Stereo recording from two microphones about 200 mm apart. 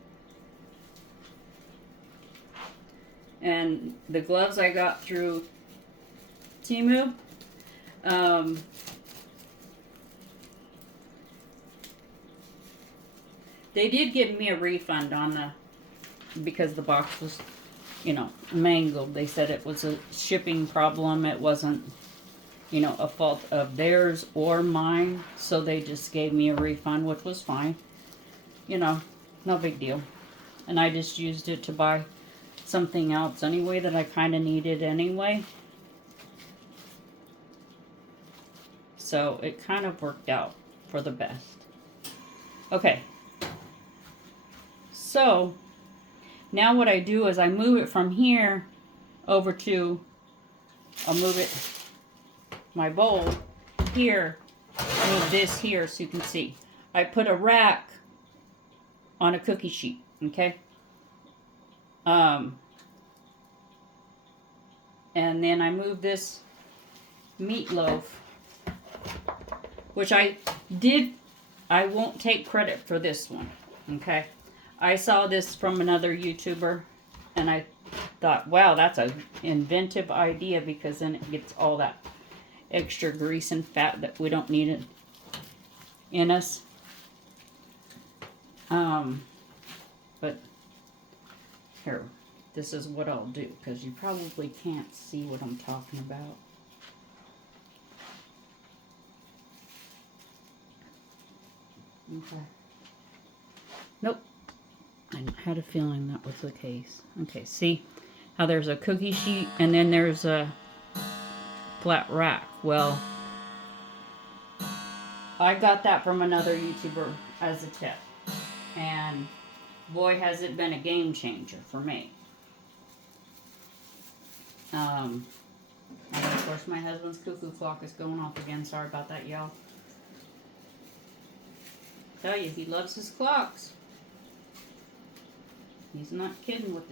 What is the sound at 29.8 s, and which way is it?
Speech, 30° right (ahead or behind).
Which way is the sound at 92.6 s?
45° right (ahead or behind).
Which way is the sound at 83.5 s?
35° right (ahead or behind).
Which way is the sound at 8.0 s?
45° right (ahead or behind).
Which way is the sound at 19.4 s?
30° right (ahead or behind).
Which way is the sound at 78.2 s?
40° right (ahead or behind).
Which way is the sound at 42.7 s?
30° right (ahead or behind).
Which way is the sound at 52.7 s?
40° right (ahead or behind).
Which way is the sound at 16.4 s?
40° right (ahead or behind).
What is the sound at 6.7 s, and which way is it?
Speech, 45° right (ahead or behind).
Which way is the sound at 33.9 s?
35° right (ahead or behind).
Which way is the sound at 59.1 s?
40° right (ahead or behind).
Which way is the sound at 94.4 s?
45° right (ahead or behind).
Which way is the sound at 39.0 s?
35° right (ahead or behind).